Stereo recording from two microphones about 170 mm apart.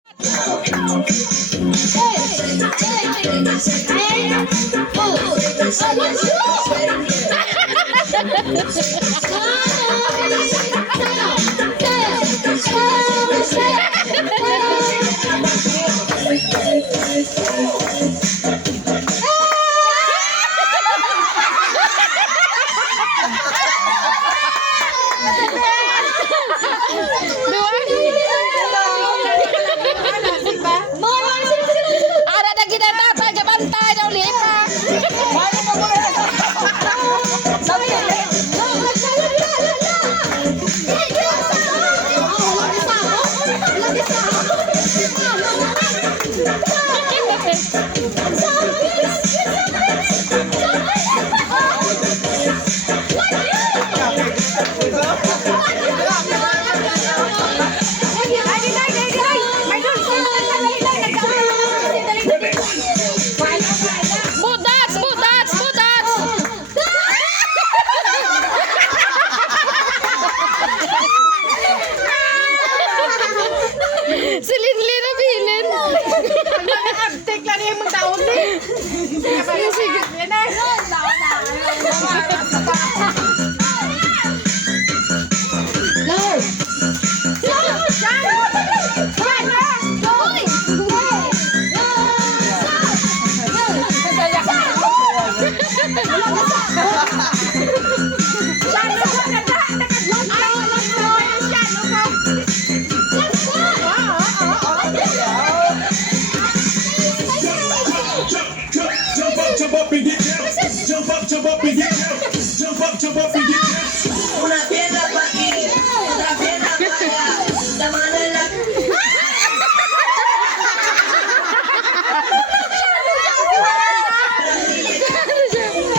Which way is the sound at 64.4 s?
40° right (ahead or behind).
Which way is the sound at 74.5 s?
45° right (ahead or behind).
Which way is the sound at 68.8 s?
50° right (ahead or behind).